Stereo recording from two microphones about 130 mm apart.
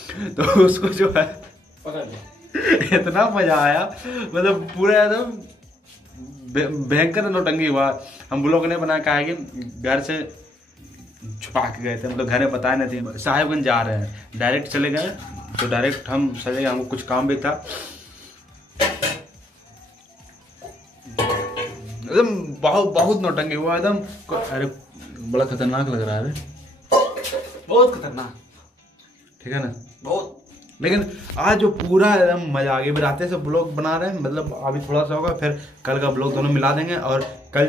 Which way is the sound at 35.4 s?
10° right (ahead or behind).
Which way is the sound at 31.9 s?
10° right (ahead or behind).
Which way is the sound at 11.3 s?
5° right (ahead or behind).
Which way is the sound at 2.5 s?
5° right (ahead or behind).